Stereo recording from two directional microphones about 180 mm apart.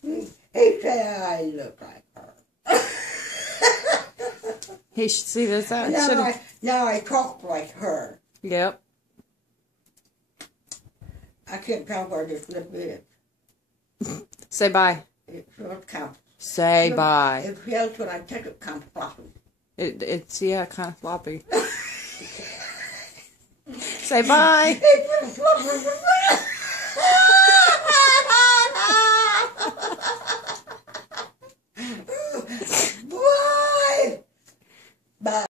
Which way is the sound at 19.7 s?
15° left (ahead or behind).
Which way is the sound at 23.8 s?
15° left (ahead or behind).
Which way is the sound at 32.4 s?
10° left (ahead or behind).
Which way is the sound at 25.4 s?
15° left (ahead or behind).